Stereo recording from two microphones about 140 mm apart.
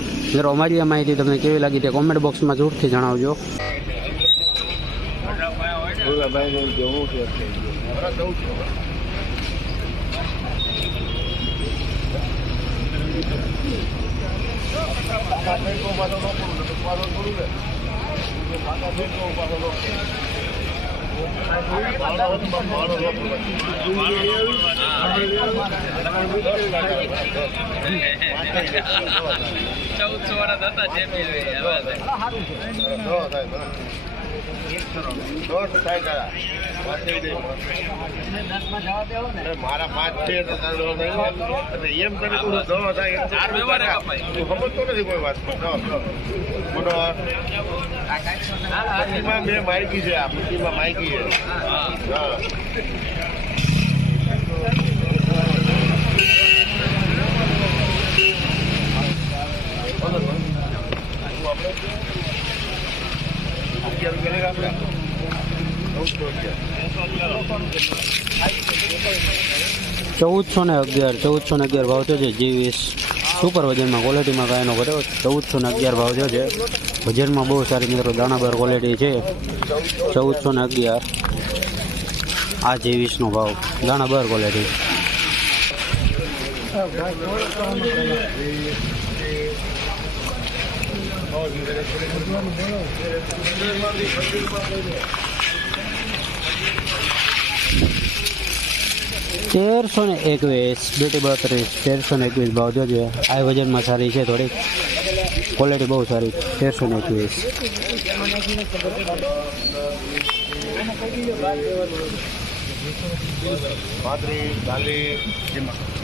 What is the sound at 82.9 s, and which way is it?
Speech, 10° right (ahead or behind).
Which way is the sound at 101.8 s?
25° right (ahead or behind).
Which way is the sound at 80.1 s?
30° right (ahead or behind).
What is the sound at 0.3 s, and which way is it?
A man's voice, 25° right (ahead or behind).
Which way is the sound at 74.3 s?
25° right (ahead or behind).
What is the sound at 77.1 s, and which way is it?
Speech, 25° right (ahead or behind).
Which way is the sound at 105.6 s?
25° right (ahead or behind).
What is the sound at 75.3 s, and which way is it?
Speech, centre (ahead or behind).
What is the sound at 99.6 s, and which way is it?
Speech, 40° right (ahead or behind).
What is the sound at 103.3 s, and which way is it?
Speech, 45° right (ahead or behind).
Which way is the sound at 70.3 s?
40° right (ahead or behind).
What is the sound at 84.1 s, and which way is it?
Speech, 25° right (ahead or behind).